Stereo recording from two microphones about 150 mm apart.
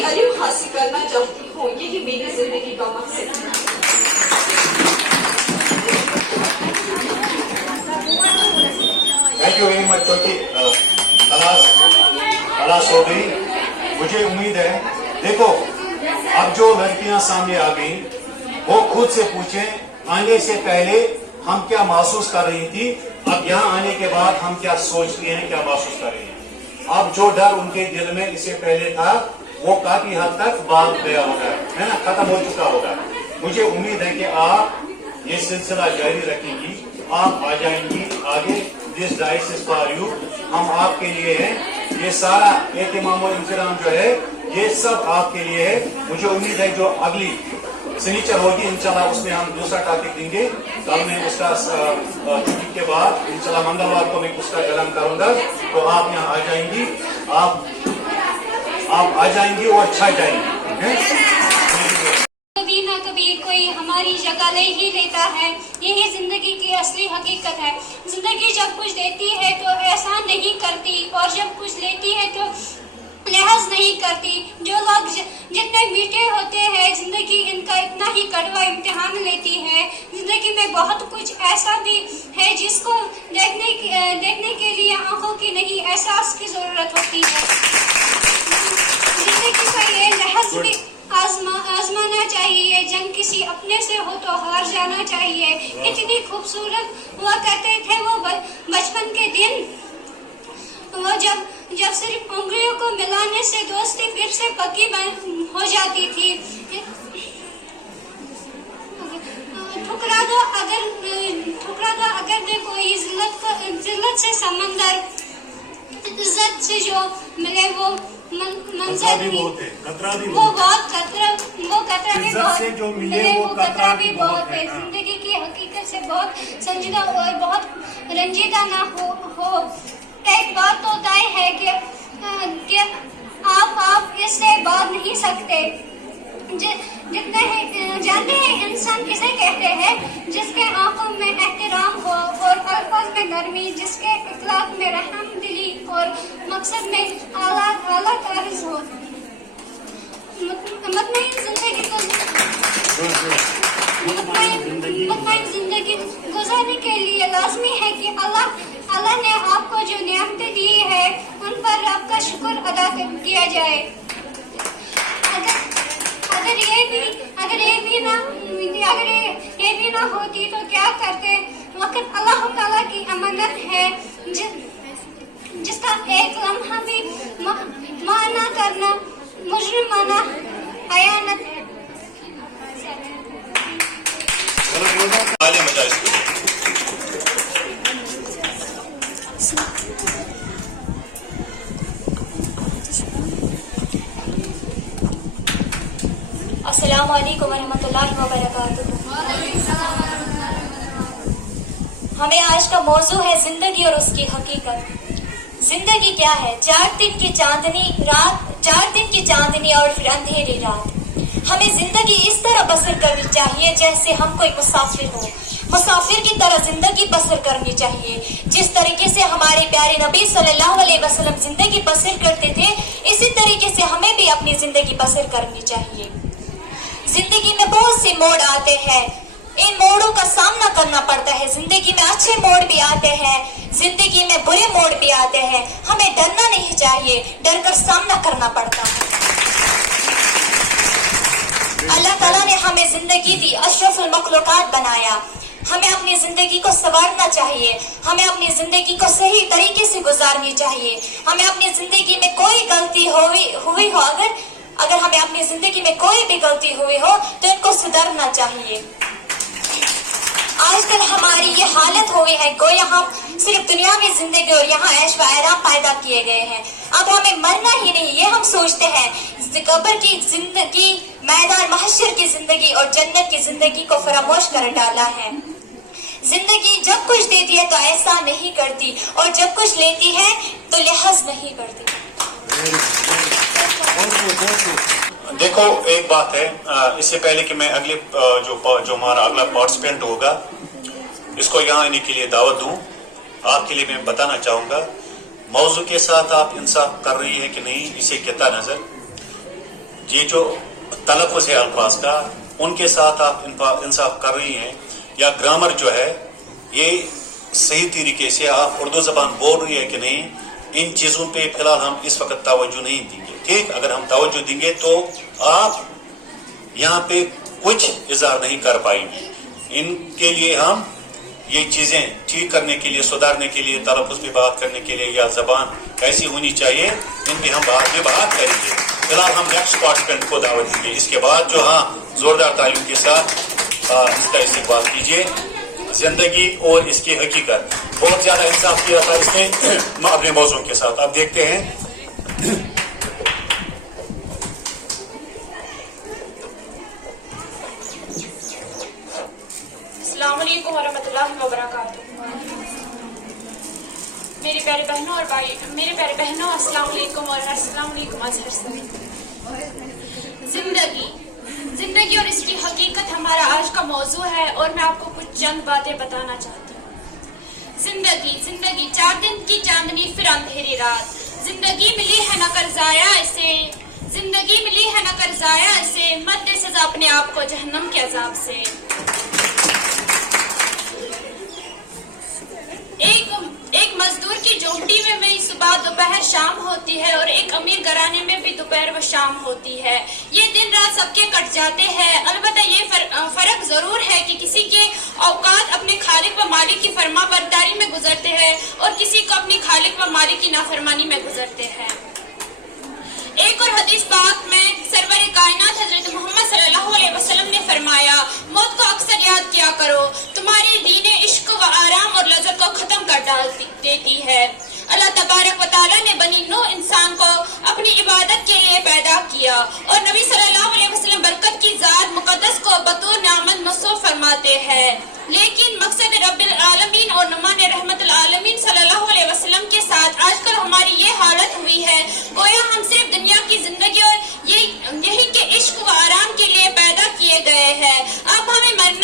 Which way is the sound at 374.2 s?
15° left (ahead or behind).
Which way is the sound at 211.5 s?
10° left (ahead or behind).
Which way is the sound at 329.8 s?
10° left (ahead or behind).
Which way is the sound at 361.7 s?
15° left (ahead or behind).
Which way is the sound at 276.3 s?
15° left (ahead or behind).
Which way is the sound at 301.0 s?
10° left (ahead or behind).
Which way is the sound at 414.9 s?
15° left (ahead or behind).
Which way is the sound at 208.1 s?
10° left (ahead or behind).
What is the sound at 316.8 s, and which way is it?
A man's voice, 10° left (ahead or behind).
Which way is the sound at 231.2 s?
20° left (ahead or behind).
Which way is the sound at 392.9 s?
15° left (ahead or behind).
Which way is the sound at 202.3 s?
15° left (ahead or behind).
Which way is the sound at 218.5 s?
15° left (ahead or behind).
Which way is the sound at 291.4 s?
10° left (ahead or behind).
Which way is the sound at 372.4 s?
10° left (ahead or behind).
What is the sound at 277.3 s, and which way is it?
A man's voice, 15° left (ahead or behind).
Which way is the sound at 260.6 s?
15° left (ahead or behind).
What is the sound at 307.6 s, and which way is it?
A man's voice, 5° left (ahead or behind).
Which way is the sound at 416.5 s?
15° left (ahead or behind).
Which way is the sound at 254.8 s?
15° left (ahead or behind).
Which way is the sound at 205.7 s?
10° left (ahead or behind).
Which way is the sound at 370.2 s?
15° left (ahead or behind).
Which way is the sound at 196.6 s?
10° left (ahead or behind).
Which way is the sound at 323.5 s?
10° left (ahead or behind).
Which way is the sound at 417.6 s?
15° left (ahead or behind).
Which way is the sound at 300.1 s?
10° left (ahead or behind).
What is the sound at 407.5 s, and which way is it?
A woman's voice, 15° left (ahead or behind).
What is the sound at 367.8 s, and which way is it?
A woman's voice, 15° left (ahead or behind).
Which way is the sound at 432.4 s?
15° left (ahead or behind).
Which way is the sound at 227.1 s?
15° left (ahead or behind).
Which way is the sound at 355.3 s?
20° left (ahead or behind).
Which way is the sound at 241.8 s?
15° left (ahead or behind).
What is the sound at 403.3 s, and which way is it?
A woman's voice, 15° left (ahead or behind).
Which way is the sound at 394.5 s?
15° left (ahead or behind).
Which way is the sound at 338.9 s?
10° left (ahead or behind).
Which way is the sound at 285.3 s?
10° left (ahead or behind).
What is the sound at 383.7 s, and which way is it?
A woman's voice, 15° left (ahead or behind).